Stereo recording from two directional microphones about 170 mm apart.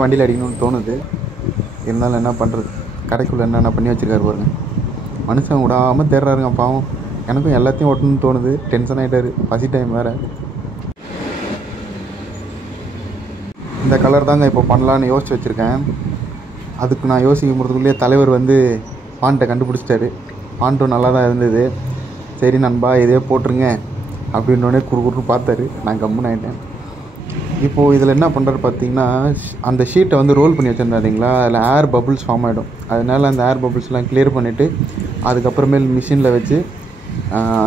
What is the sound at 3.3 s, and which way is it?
A man's voice, 15° right (ahead or behind).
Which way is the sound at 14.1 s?
15° right (ahead or behind).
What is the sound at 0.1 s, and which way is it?
A man's voice, 10° right (ahead or behind).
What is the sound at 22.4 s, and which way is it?
Speech, 5° right (ahead or behind).